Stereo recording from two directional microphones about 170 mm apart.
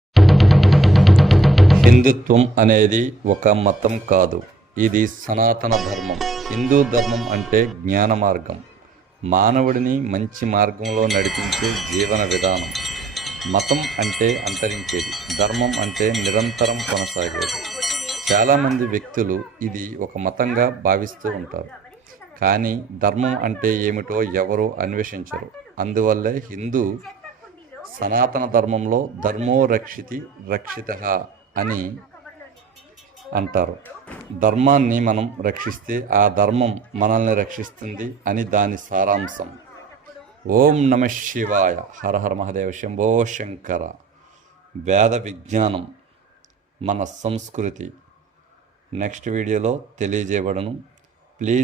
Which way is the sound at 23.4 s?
55° right (ahead or behind).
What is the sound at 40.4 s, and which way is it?
Speech, 55° right (ahead or behind).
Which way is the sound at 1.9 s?
55° right (ahead or behind).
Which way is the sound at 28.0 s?
55° right (ahead or behind).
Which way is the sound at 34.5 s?
45° right (ahead or behind).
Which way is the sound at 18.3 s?
55° right (ahead or behind).